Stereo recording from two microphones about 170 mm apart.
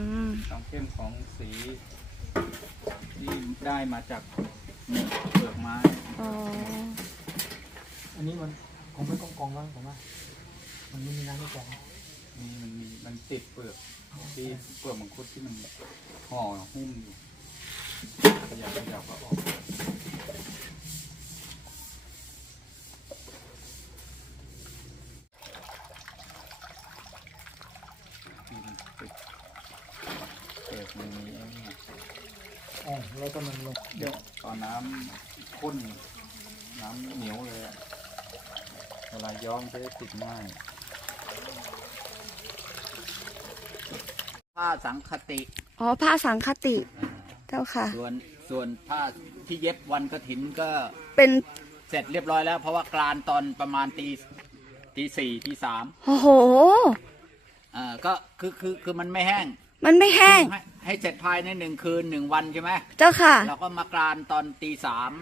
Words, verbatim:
ความเข้มของสีที่ได้มาจากเปลือกไม้อ๋ออันนี้มันคงไม่กองกองแล้วผมว่ามันไม่มีน้ำไม่กองนี่มันมีมันติดเปลือกที่เปลือกมังคุดที่มันห่อหุ้มอยู่ขยับขยับก็ออกมันมีไอ้นี่อ๋อแล้วก็มันลงเดี๋ยวตอนน้ำข้นน้ำเหนียวเลยเวลาย้อมจะได้ติดง่ายผ้าสังคติอ๋อผ้าสังคติเจ้าค่ะส่วนส่วนผ้าที่เย็บวันกฐินก็เป็นเสร็จเรียบร้อยแล้วเพราะว่ากลานตอนประมาณตีตีสี่ตีสามโอ้โหอ่าก็คือคือคือมันไม่แห้งมันไม่แห้งให้เสร็จภายในหนึ่งคืนหนึ่งวันใช่ไหมเจ้าค่ะเราก็มากรานตอนตีสาม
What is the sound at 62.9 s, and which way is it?
Speech, 10° left (ahead or behind).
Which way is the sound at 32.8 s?
10° left (ahead or behind).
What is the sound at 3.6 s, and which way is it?
Speech, 10° left (ahead or behind).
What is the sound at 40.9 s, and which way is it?
Water, 10° left (ahead or behind).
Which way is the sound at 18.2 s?
10° right (ahead or behind).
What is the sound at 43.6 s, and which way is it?
Toilet flush, 10° left (ahead or behind).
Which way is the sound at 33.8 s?
10° left (ahead or behind).